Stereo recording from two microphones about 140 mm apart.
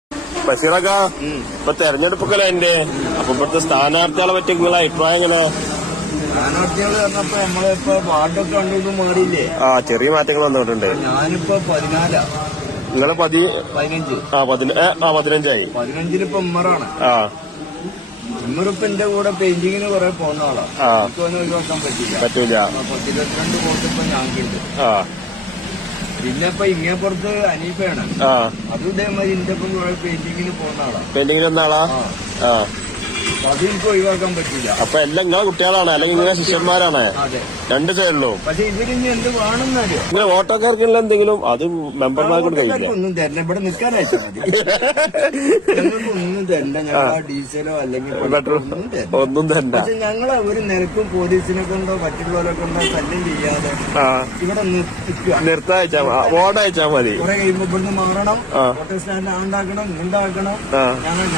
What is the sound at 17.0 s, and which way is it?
A man's voice, 25° right (ahead or behind).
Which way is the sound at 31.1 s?
25° right (ahead or behind).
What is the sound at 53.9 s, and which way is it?
Speech, 20° right (ahead or behind).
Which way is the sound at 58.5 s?
30° right (ahead or behind).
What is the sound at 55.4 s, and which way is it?
Speech, 20° right (ahead or behind).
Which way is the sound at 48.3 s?
25° right (ahead or behind).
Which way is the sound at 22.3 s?
30° right (ahead or behind).